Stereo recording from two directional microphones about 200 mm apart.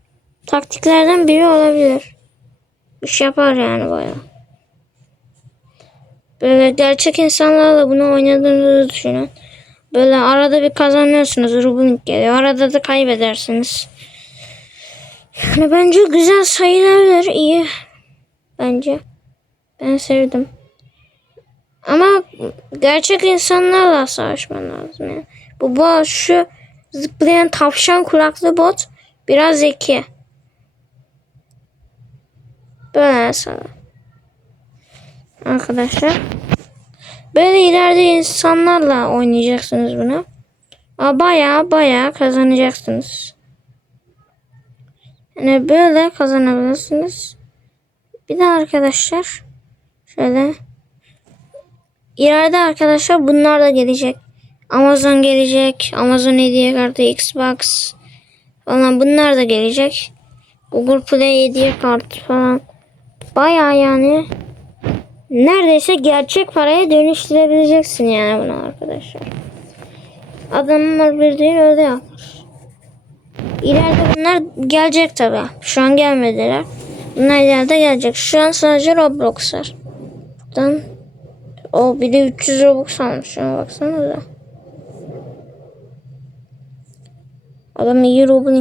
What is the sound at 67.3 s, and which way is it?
Speech, 5° left (ahead or behind).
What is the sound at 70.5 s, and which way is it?
Speech, centre (ahead or behind).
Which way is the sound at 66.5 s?
Centre (ahead or behind).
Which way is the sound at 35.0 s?
Centre (ahead or behind).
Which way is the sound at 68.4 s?
90° left.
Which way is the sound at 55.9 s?
5° right (ahead or behind).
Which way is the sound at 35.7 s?
10° left (ahead or behind).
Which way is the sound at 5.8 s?
Centre (ahead or behind).